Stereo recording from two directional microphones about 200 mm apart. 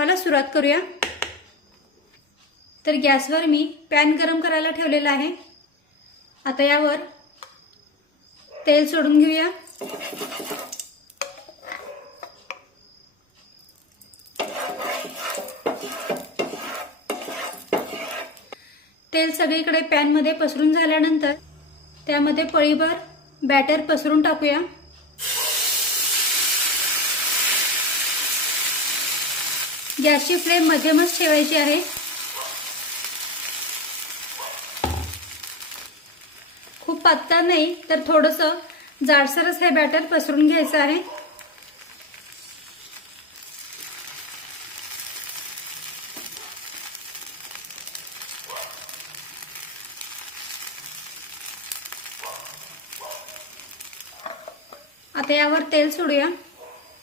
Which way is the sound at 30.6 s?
55° left (ahead or behind).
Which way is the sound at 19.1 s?
55° left (ahead or behind).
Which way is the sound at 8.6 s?
50° left (ahead or behind).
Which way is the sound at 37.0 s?
50° left (ahead or behind).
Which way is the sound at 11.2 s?
45° left (ahead or behind).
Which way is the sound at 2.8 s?
50° left (ahead or behind).